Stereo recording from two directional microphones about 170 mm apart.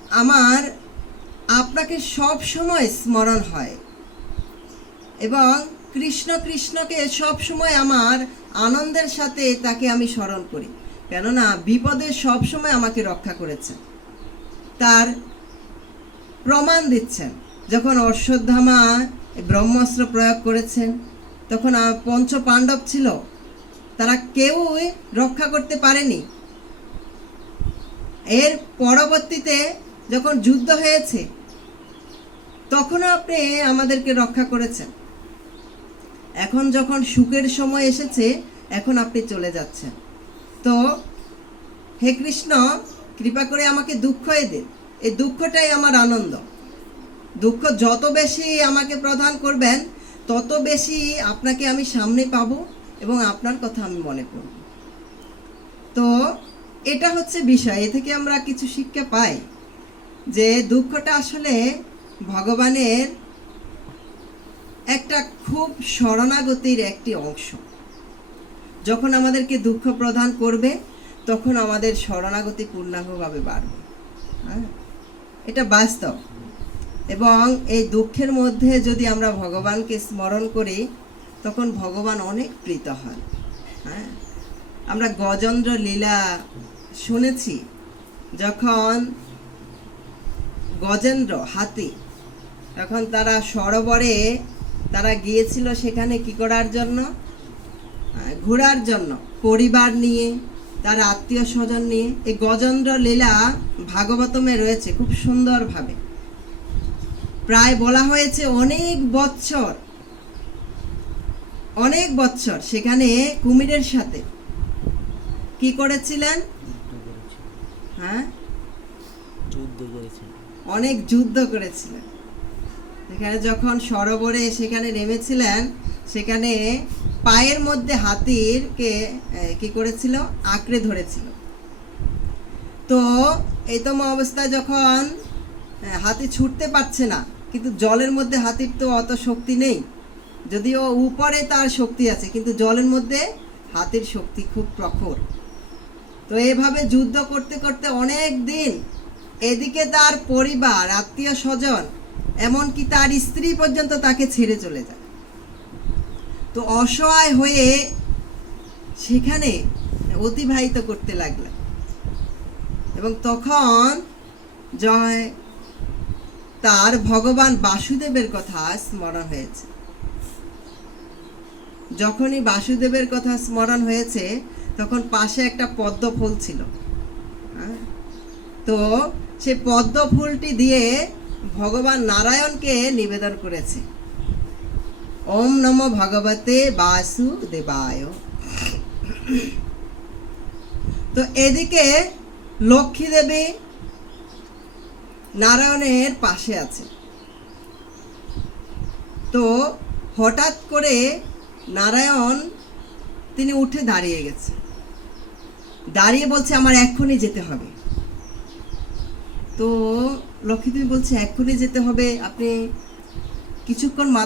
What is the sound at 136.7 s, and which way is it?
Speech, 40° left (ahead or behind).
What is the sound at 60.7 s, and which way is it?
Speech, 40° left (ahead or behind).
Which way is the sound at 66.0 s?
40° left (ahead or behind).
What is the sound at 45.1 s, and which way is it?
A man's voice, 40° left (ahead or behind).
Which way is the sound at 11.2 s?
40° left (ahead or behind).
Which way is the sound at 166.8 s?
40° left (ahead or behind).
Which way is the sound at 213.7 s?
40° left (ahead or behind).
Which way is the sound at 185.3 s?
40° left (ahead or behind).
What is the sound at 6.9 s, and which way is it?
Speech, 40° left (ahead or behind).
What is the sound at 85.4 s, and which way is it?
A man's voice, 40° left (ahead or behind).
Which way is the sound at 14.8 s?
40° left (ahead or behind).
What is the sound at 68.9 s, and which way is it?
Speech, 40° left (ahead or behind).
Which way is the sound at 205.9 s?
40° left (ahead or behind).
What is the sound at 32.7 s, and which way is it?
A man's voice, 40° left (ahead or behind).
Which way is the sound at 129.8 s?
40° left (ahead or behind).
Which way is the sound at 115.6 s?
40° left (ahead or behind).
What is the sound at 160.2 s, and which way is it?
Speech, 40° left (ahead or behind).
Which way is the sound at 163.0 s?
40° left (ahead or behind).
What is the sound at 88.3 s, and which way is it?
A man's voice, 40° left (ahead or behind).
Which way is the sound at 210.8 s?
45° left (ahead or behind).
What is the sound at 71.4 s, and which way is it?
A man's voice, 40° left (ahead or behind).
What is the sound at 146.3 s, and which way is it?
Speech, 40° left (ahead or behind).